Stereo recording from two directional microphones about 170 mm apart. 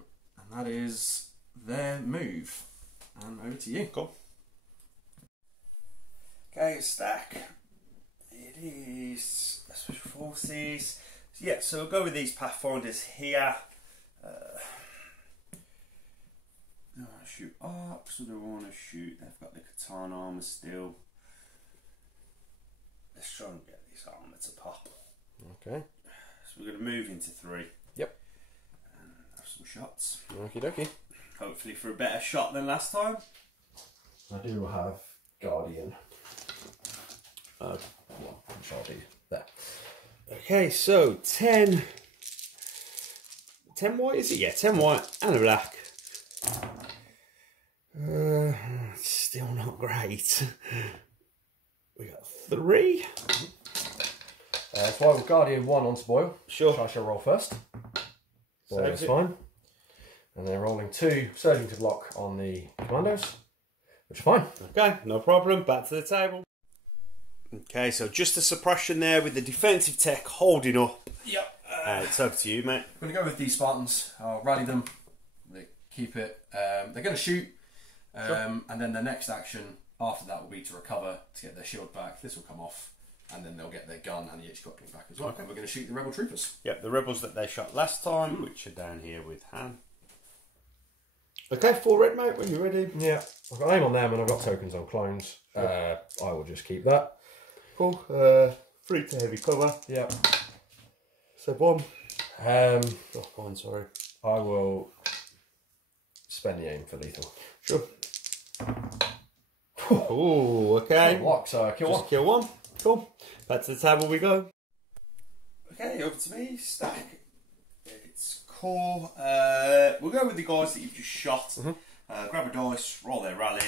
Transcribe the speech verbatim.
and that is their move. And over to you. Cool. Okay, stack. It is Special Forces. Yeah, so we'll go with these Pathfinders here. Uh, they want to shoot arcs, or they want to shoot. They've got the katana armor still. Let's try and get this armor to pop. Okay. So we're going to move into three. Yep. And have some shots. Okie dokie. Hopefully for a better shot than last time. I do have Guardian. Uh, well, body there. Okay, so ten. ten white, is it? Yeah, ten white and a black. Uh, still not great. We got three. Uh, so I have Guardian one on spoil. Sure. So I shall roll first. So that's fine. And then rolling two, surging to block on the commandos, which is fine. Okay, no problem. Back to the table. Okay, so just a suppression there with the defensive tech holding up. Yep. Uh, it's over to you, mate. I'm going to go with these Spartans. I'll rally them. They keep it. Um, they're going to shoot. Um, sure. And then the next action after that will be to recover, to get their shield back. This will come off. And then they'll get their gun and the H-Coptering back as well. Okay. And we're going to shoot the Rebel Troopers. Yep, the Rebels that they shot last time, mm. which are down here with Han. Okay, four red, mate, when you're ready. Yeah, I've got aim on them and I've got tokens on clones. Sure. Uh, I will just keep that. Cool. Uh, three to heavy cover. Yeah. So bomb. Um, oh, fine, sorry. I will spend the aim for lethal. Sure. Oh, okay. Oh, lock, so I kill just one. kill one. Cool. Back to the table we go. Okay, over to me. Stack. It's core. Uh, we'll go with the guys that you've just shot. Mm-hmm. uh, grab a dice, roll their rally.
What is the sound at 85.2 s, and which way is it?
Speech, 5° left (ahead or behind).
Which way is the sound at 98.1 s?
40° right (ahead or behind).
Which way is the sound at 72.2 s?
10° left (ahead or behind).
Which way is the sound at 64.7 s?
40° right (ahead or behind).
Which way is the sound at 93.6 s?
55° left (ahead or behind).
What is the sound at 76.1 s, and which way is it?
Speech, centre (ahead or behind).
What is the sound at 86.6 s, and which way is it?
Speech, 10° left (ahead or behind).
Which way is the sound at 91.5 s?
45° right (ahead or behind).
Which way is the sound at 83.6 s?
5° left (ahead or behind).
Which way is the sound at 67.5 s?
Centre (ahead or behind).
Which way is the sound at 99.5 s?
35° right (ahead or behind).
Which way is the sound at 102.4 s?
55° left (ahead or behind).